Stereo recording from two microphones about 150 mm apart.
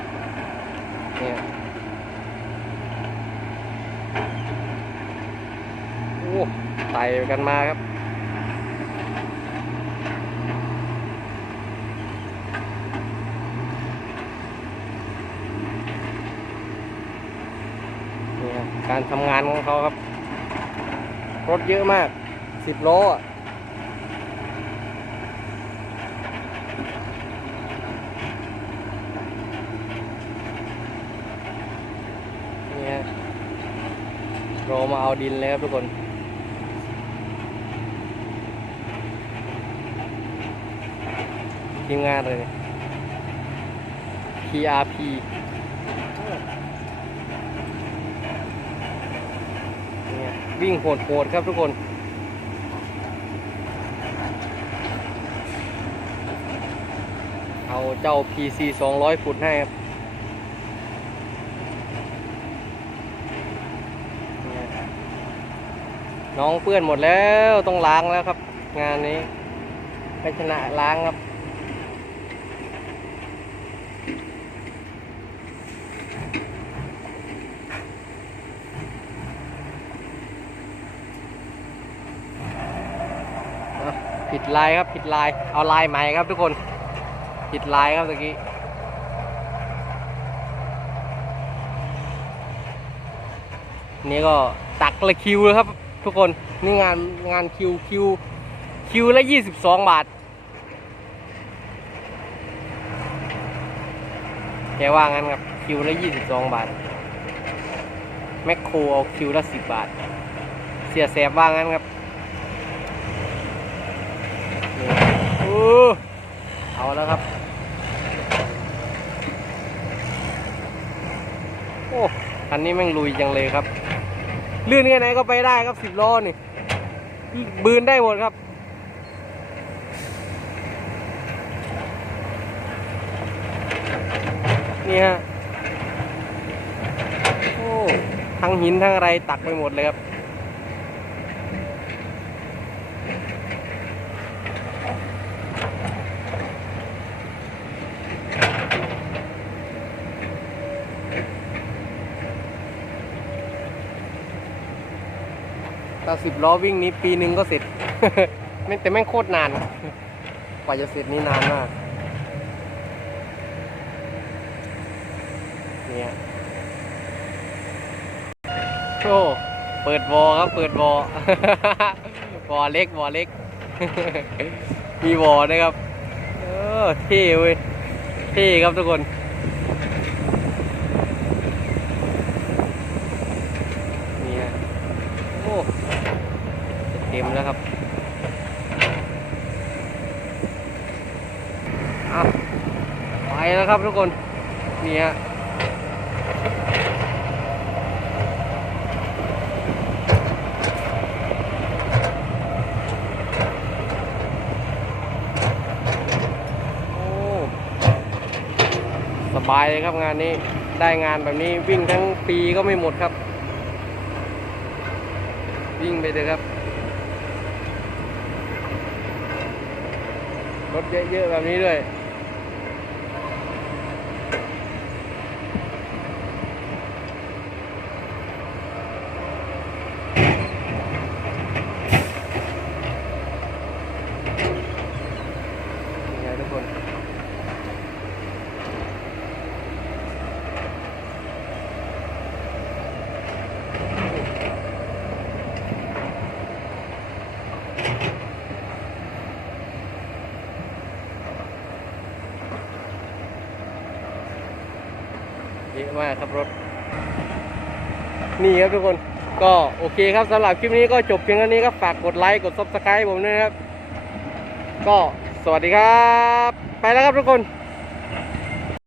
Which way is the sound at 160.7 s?
20° left (ahead or behind).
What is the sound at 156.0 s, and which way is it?
Vehicle, 30° left (ahead or behind).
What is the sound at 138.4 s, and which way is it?
Speech, 10° left (ahead or behind).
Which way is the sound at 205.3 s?
25° right (ahead or behind).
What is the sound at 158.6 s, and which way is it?
Speech, centre (ahead or behind).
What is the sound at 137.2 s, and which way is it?
Vehicle, centre (ahead or behind).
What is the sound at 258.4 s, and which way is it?
Speech, 15° left (ahead or behind).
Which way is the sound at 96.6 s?
20° left (ahead or behind).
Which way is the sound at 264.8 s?
10° right (ahead or behind).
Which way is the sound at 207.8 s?
30° right (ahead or behind).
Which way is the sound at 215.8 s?
5° left (ahead or behind).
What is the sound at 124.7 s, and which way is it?
Speech, 15° left (ahead or behind).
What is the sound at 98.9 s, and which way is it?
Speech, 10° left (ahead or behind).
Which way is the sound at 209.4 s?
10° left (ahead or behind).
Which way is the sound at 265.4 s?
Centre (ahead or behind).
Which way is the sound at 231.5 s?
55° right (ahead or behind).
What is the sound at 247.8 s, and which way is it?
Vehicle, 55° right (ahead or behind).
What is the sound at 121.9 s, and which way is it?
Speech, 10° left (ahead or behind).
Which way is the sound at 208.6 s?
40° right (ahead or behind).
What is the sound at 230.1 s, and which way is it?
Vehicle, 60° right (ahead or behind).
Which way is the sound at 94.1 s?
10° left (ahead or behind).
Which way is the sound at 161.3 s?
10° left (ahead or behind).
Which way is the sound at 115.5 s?
15° left (ahead or behind).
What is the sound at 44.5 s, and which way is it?
Speech, 5° left (ahead or behind).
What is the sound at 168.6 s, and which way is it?
Speech, 10° left (ahead or behind).